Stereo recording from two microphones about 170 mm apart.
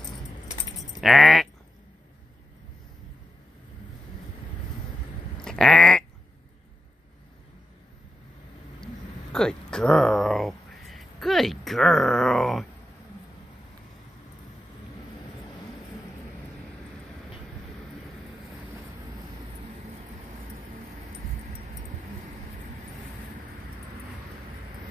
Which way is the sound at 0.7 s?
20° left (ahead or behind).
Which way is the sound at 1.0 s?
Centre (ahead or behind).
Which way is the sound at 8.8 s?
5° left (ahead or behind).